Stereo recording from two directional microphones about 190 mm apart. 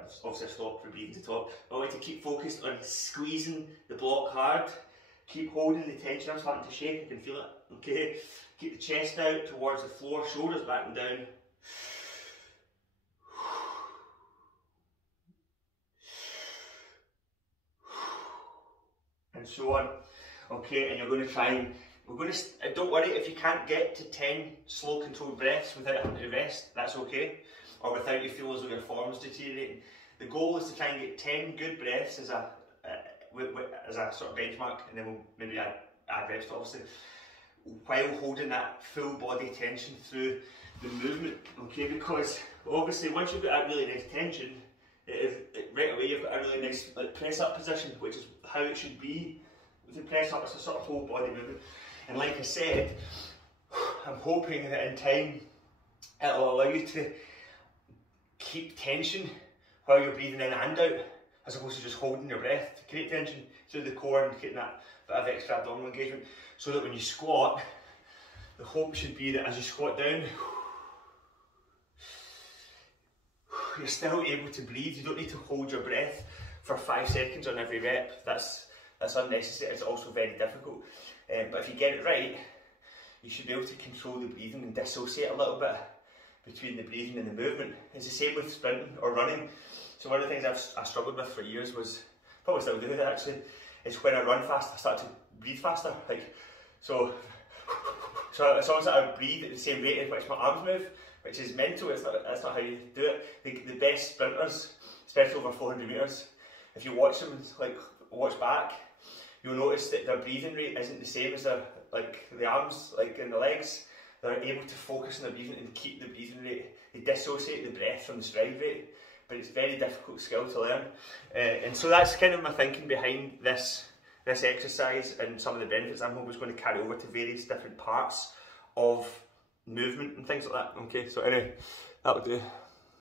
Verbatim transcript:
Obviously I stopped from breathing to talk. I want you to keep focused on squeezing the block hard. Keep holding the tension. I'm starting to shake, I can feel it. Okay. Keep the chest out towards the floor, shoulders back and down. And so on. Okay, and you're going to try and, we're going to, don't worry if you can't get to ten slow controlled breaths without having to rest, that's okay. Or without you feel as though your form's deteriorating. The goal is to try and get ten good breaths as a, uh, as a sort of benchmark, and then we'll maybe add, add reps to obviously, while holding that full body tension through the movement, okay, because obviously once you've got that really nice tension, it is, it, right away you've got a really nice like, press up position, which is how it should be. With the press up, it's a sort of whole body movement. And like I said, I'm hoping that in time it'll allow you to keep tension while you're breathing in and out, as opposed to just holding your breath to create tension through the core and getting that bit of extra abdominal engagement, so that when you squat, the hope should be that as you squat down, you're still able to breathe. You don't need to hold your breath for five seconds on every rep. That's that's unnecessary. It's also very difficult. Um, but if you get it right, you should be able to control the breathing and dissociate a little bit between the breathing and the movement. It's the same with sprinting or running. So one of the things I've I struggled with for years was, probably still do it actually, is when I run fast, I start to breathe faster. Like so, so it's almost like I breathe at the same rate at which my arms move, which is mental. It's not, that's not how you do it. The, the best sprinters, especially over four hundred metres, if you watch them, like watch back, you'll notice that their breathing rate isn't the same as their, like the arms, like in the legs. They're able to focus on their breathing and keep the breathing rate. They dissociate the breath from the stride rate, but it's a very difficult skill to learn. Uh, and so that's kind of my thinking behind this, this exercise and some of the benefits I'm always going to carry over to various different parts of movement and things like that. Okay, so anyway, that'll do.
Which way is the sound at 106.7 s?
15° left (ahead or behind).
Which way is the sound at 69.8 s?
5° left (ahead or behind).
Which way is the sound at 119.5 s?
15° left (ahead or behind).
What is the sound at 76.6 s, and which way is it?
Speech, 10° left (ahead or behind).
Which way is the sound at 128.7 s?
10° left (ahead or behind).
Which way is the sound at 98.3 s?
15° left (ahead or behind).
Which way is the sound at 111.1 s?
15° left (ahead or behind).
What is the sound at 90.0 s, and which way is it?
Speech, 10° left (ahead or behind).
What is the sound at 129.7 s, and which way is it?
Speech, 10° left (ahead or behind).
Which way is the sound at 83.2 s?
15° left (ahead or behind).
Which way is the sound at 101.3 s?
15° left (ahead or behind).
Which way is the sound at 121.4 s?
5° right (ahead or behind).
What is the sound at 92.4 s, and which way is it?
Speech, 15° left (ahead or behind).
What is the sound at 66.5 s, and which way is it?
Speech, centre (ahead or behind).